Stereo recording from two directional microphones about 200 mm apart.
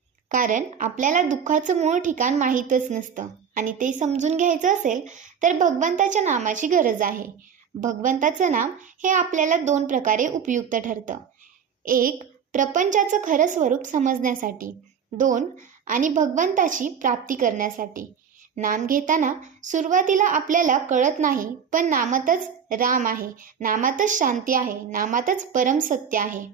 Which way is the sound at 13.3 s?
40° right (ahead or behind).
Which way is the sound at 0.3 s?
40° right (ahead or behind).